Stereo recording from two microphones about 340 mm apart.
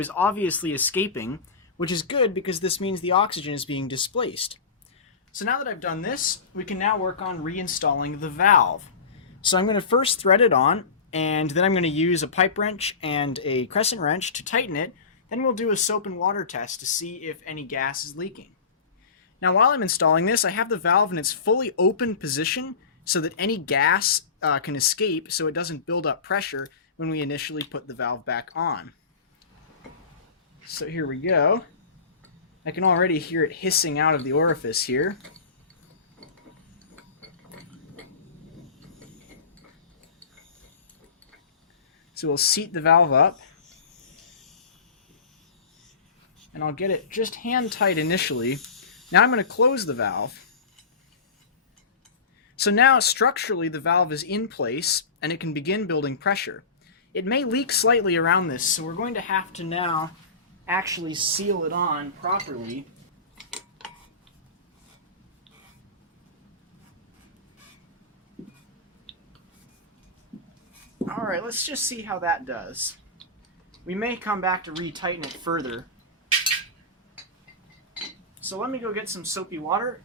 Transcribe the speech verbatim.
is obviously escaping, which is good because this means the oxygen is being displaced. So now that I've done this, we can now work on reinstalling the valve. So I'm going to first thread it on, and then I'm going to use a pipe wrench and a crescent wrench to tighten it. Then we'll do a soap and water test to see if any gas is leaking. Now while I'm installing this, I have the valve in its fully open position so that any gas uh, can escape so it doesn't build up pressure when we initially put the valve back on. So here we go. I can already hear it hissing out of the orifice here. So we'll seat the valve up. And I'll get it just hand tight initially. Now I'm going to close the valve. So now structurally the valve is in place and it can begin building pressure. It may leak slightly around this, so we're going to have to now actually seal it on properly. Alright, let's just see how that does. We may come back to retighten it further. So let me go get some soapy water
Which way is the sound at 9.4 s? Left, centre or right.
Centre.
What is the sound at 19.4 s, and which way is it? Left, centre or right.
Speech, left.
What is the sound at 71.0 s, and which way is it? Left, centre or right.
Speech, centre.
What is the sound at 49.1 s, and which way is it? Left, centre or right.
Speech, left.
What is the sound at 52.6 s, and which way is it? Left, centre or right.
Speech, left.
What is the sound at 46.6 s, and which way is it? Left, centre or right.
Speech, left.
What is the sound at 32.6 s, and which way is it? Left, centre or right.
Speech, left.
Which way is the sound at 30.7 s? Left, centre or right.
Left.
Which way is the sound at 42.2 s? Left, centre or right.
Left.